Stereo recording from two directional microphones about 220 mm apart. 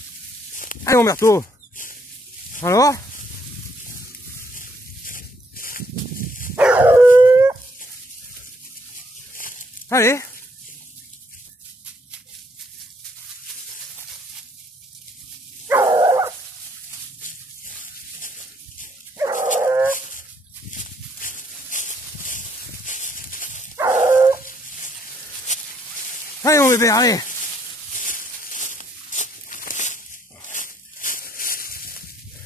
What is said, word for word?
Allez mon Berthaud. Alors? Allez. Allez mon bébé, allez.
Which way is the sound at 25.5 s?
35° left (ahead or behind).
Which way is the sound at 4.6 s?
40° left (ahead or behind).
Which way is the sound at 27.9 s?
35° left (ahead or behind).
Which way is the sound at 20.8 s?
35° left (ahead or behind).